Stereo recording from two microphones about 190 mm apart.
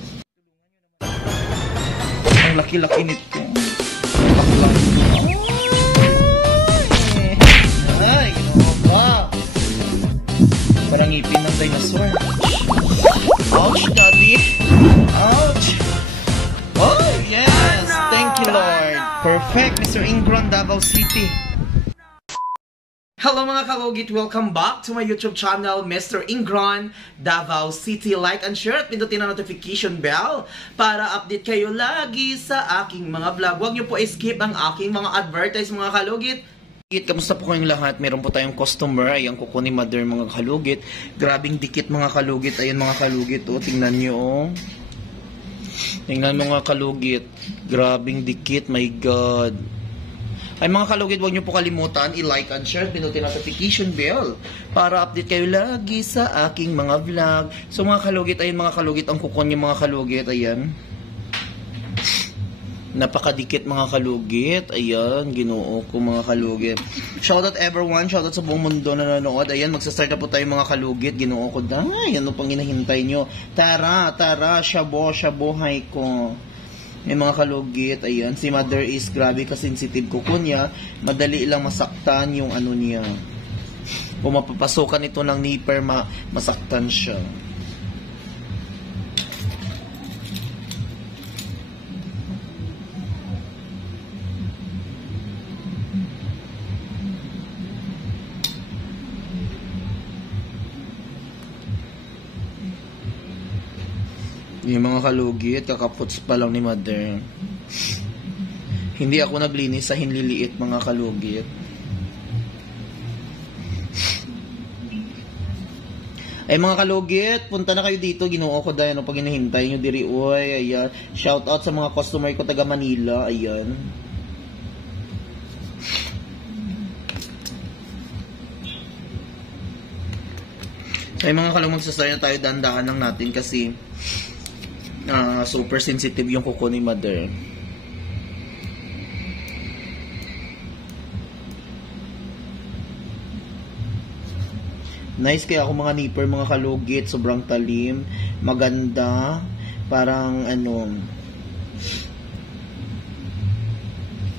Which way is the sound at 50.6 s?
40° left (ahead or behind).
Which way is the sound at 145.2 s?
40° left (ahead or behind).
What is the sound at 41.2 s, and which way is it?
Speech, 60° left (ahead or behind).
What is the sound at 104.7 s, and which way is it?
A man's voice, 50° left (ahead or behind).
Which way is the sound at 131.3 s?
60° left (ahead or behind).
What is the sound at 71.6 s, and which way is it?
A man's voice, 40° left (ahead or behind).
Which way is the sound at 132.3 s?
60° left (ahead or behind).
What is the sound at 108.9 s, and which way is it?
A man's voice, 50° left (ahead or behind).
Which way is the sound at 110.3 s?
50° left (ahead or behind).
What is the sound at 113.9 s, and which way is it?
Snort, 50° left (ahead or behind).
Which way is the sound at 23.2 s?
Centre (ahead or behind).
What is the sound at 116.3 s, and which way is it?
A man's voice, 45° left (ahead or behind).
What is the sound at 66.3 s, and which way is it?
A man's voice, 50° left (ahead or behind).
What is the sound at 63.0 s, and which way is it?
A man's voice, 40° left (ahead or behind).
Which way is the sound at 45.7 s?
35° left (ahead or behind).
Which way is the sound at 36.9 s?
50° left (ahead or behind).